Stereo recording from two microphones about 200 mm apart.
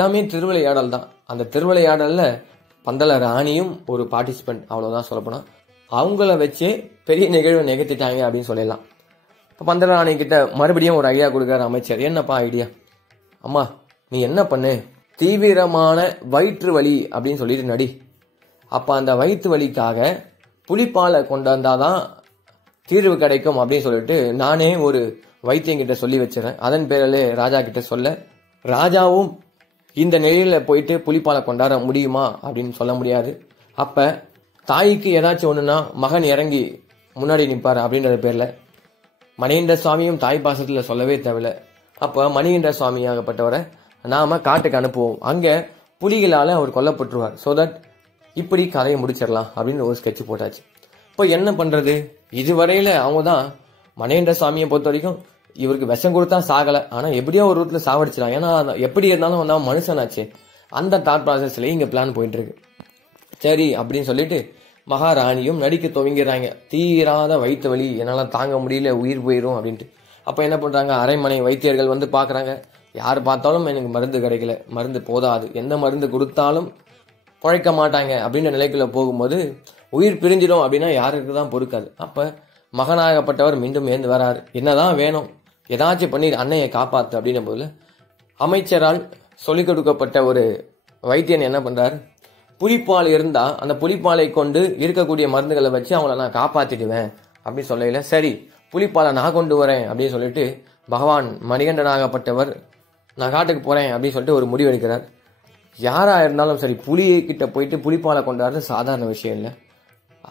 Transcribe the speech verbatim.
எல்லாமே திருவிளையாடல் தான். அந்த திருவிளையாடல்ல பந்தல ராணியும் ஒரு பார்ட்டிசிபென்ட், அவ்வளவுதான் சொல்லப்போனா. அவங்கள வச்சே பெரிய நிகழ்வை நிகழ்த்திட்டாங்க அப்படின்னு சொல்லிடலாம். இப்போ பந்தல ராணி கிட்ட மறுபடியும் ஒரு ஐடியா கொடுக்குறாரு அமைச்சர். என்னப்பா ஐடியா? அம்மா நீ என்ன பண்ணு, தீவிரமான வயிற்று வலி அப்படின்னு சொல்லிட்டு நடி. அப்ப அந்த வயிற்று வலிக்காக புலிப்பாலை கொண்டாந்தாதான் தீர்வு கிடைக்கும் அப்படின்னு சொல்லிட்டு நானே ஒரு வைத்தியம் கிட்ட சொல்லி வச்சிடறேன். அதன் பேரிலே ராஜா கிட்ட சொல்ல, ராஜாவும் இந்த நிலையில போயிட்டு புலிப்பாலை கொண்டாட முடியுமா அப்படின்னு சொல்ல முடியாது. அப்ப தாய்க்கு ஏதாச்சும் ஒண்ணுன்னா மகன் இறங்கி முன்னாடி நிற்பாரு அப்படின்ற பேர்ல மணிகண்ட சுவாமியும் தாய் பாசத்துல சொல்லவே தேவையில்ல. அப்ப மணிகண்ட சுவாமி ஆகப்பட்டவரை நாம காட்டுக்கு அனுப்புவோம். அங்க புலிகளால அவர் கொல்லப்பட்டுருவார். சோ தட் இப்படி கதையை முடிச்சிடலாம் அப்படின்னு ஒரு ஸ்கெட்ச் போட்டாச்சு. இப்போ என்ன பண்றது? இதுவரையில அவங்க தான் மணிகண்ட சுவாமியை பொறுத்த வரைக்கும் இவருக்கு விஷம் கொடுத்தா சாகல, ஆனா எப்படியோ ஒரு ரூட்ல சாவடிச்சிடலாம். ஏன்னா எப்படி இருந்தாலும் வந்து மனுஷனாச்சு. அந்த தாட் ப்ராசஸ்ல இங்க பிளான் போயிட்டு இருக்கு. சரி அப்படின்னு சொல்லிட்டு மகாராணியும் நடிக்க துவங்கிறாங்க. தீராத வயிற்று வலி, என்னால தாங்க முடியல, உயிர் போயிரும் அப்படின்ட்டு. அப்ப என்ன பண்றாங்க, அரைமனை வைத்தியர்கள் வந்து பாக்குறாங்க. யார் பார்த்தாலும் எனக்கு மருந்து கிடைக்கல, மருந்து போதாது, எந்த மருந்து கொடுத்தாலும் குழைக்க மாட்டாங்க அப்படின்ற நிலைக்குள்ள போகும்போது உயிர் பிரிஞ்சிடும் அப்படின்னா யாருக்கு தான் பொறுக்காது. அப்ப மகனாகப்பட்டவர் மீண்டும் ஏந்து வராரு. என்னதான் வேணும், ஏதாச்சும் பண்ணி அன்னையை காப்பாத்து அப்படின்னும் போது அமைச்சரால் சொல்லிக் கொடுக்கப்பட்ட ஒரு வைத்தியன் என்ன பண்றாரு, புலிப்பால் இருந்தா அந்த புலிப்பாலை கொண்டு இருக்கக்கூடிய மருந்துகளை வச்சு அவங்கள நான் காப்பாத்திடுவேன் அப்படின்னு சொல்லல. சரி புலிப்பாலை நான் கொண்டு வரேன் அப்படின்னு சொல்லிட்டு பகவான் மணிகண்டனாகப்பட்டவர் நான் காட்டுக்கு போறேன் அப்படின்னு சொல்லிட்டு ஒரு முடிவு எடுக்கிறார். யாரா இருந்தாலும் சரி புலியை கிட்ட போயிட்டு புலிப்பாலை கொண்டாடுறது சாதாரண விஷயம் இல்லை.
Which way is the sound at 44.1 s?
15° left (ahead or behind).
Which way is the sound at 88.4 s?
25° left (ahead or behind).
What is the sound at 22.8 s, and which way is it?
Speech, 20° left (ahead or behind).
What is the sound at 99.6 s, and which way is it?
Speech, 20° left (ahead or behind).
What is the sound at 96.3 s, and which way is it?
Speech, 20° left (ahead or behind).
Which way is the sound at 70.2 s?
30° left (ahead or behind).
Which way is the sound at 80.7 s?
30° left (ahead or behind).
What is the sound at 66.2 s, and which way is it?
Speech, 35° left (ahead or behind).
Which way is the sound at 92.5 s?
30° left (ahead or behind).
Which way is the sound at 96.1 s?
Centre (ahead or behind).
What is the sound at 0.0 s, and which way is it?
Speech, 30° left (ahead or behind).